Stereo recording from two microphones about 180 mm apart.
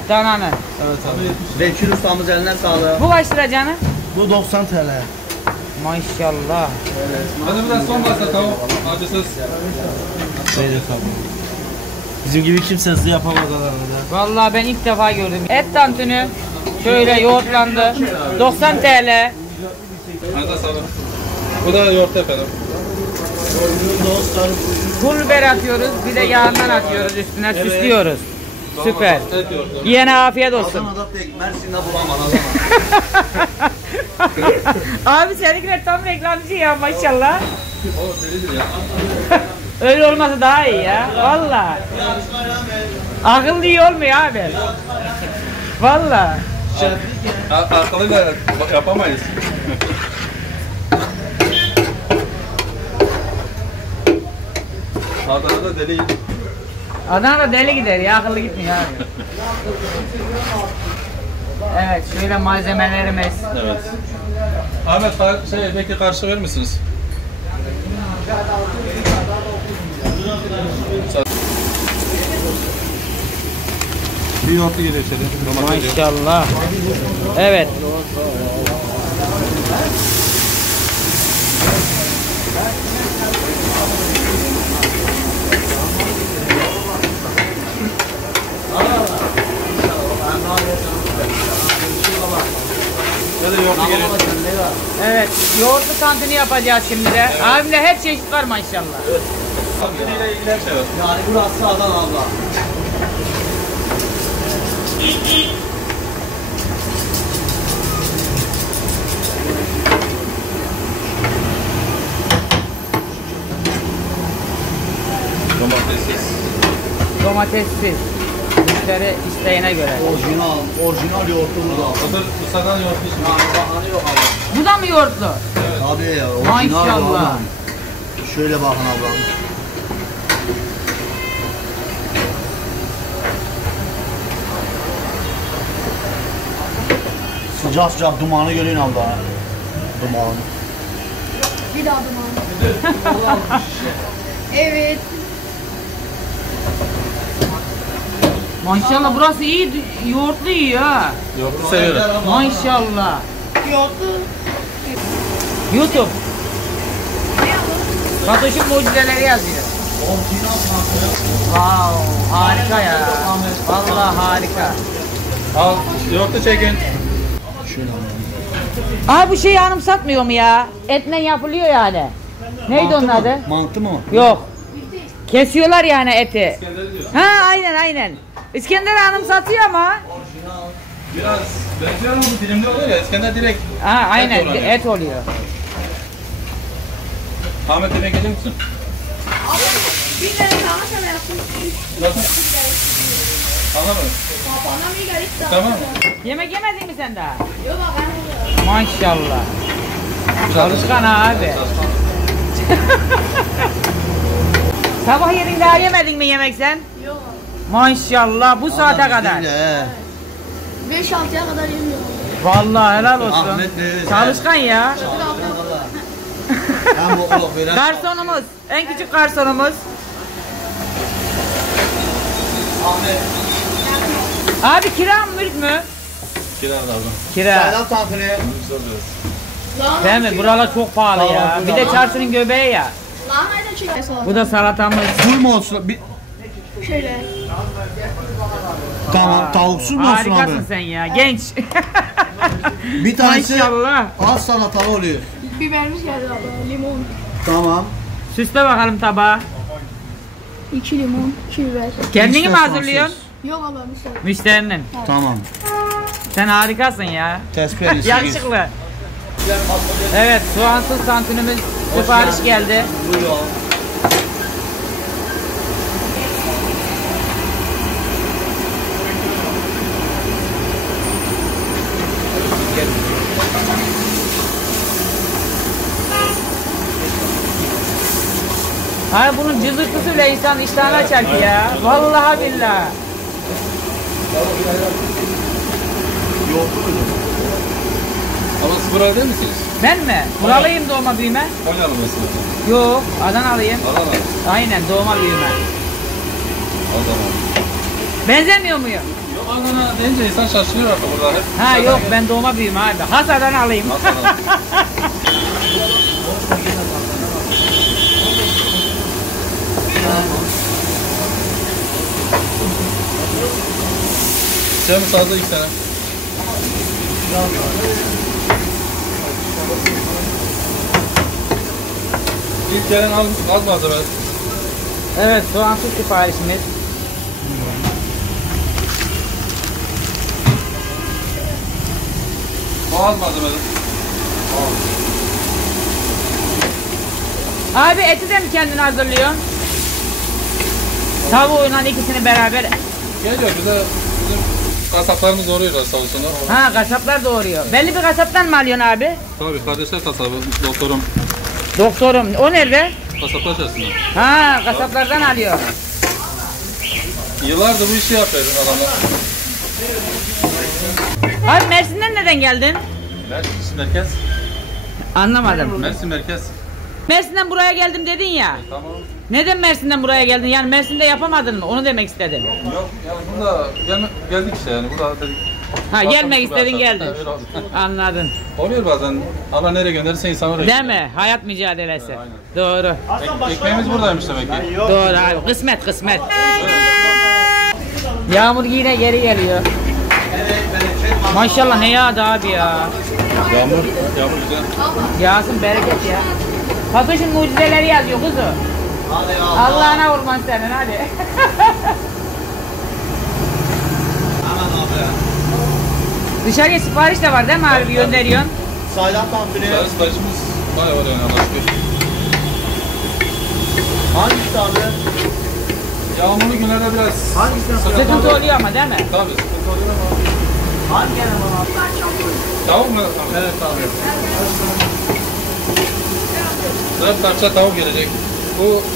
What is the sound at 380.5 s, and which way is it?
Speech, 25° right (ahead or behind).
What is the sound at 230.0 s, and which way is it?
Speech, 5° left (ahead or behind).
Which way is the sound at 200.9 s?
Centre (ahead or behind).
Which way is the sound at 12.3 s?
65° right (ahead or behind).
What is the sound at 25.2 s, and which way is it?
A man's voice, centre (ahead or behind).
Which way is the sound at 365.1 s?
40° right (ahead or behind).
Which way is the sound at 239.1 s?
55° right (ahead or behind).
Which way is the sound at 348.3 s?
5° right (ahead or behind).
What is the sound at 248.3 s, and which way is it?
A woman's voice, centre (ahead or behind).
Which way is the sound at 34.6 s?
20° right (ahead or behind).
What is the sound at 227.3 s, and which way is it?
Speech, 10° left (ahead or behind).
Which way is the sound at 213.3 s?
70° right (ahead or behind).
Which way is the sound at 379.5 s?
70° right (ahead or behind).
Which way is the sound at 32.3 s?
5° right (ahead or behind).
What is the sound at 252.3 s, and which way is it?
A woman's voice, 5° right (ahead or behind).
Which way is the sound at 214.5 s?
15° right (ahead or behind).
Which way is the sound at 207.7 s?
15° right (ahead or behind).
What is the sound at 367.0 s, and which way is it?
Speech, 25° right (ahead or behind).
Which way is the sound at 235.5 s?
60° right (ahead or behind).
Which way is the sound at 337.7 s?
15° left (ahead or behind).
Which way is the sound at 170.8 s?
10° left (ahead or behind).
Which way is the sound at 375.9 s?
30° right (ahead or behind).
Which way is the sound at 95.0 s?
15° left (ahead or behind).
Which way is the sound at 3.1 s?
5° right (ahead or behind).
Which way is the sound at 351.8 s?
Centre (ahead or behind).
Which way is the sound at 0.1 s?
5° right (ahead or behind).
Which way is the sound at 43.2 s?
5° left (ahead or behind).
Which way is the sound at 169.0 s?
5° right (ahead or behind).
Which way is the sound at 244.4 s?
65° right (ahead or behind).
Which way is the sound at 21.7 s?
45° right (ahead or behind).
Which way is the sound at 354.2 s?
Centre (ahead or behind).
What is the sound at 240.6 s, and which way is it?
A woman's voice, centre (ahead or behind).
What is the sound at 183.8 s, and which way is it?
A woman's voice, centre (ahead or behind).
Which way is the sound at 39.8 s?
5° right (ahead or behind).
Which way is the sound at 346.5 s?
15° left (ahead or behind).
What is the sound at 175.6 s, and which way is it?
A woman's voice, centre (ahead or behind).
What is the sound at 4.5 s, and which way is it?
Speech, 60° right (ahead or behind).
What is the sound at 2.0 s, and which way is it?
Speech, 55° left (ahead or behind).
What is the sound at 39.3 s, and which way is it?
Speech, 5° left (ahead or behind).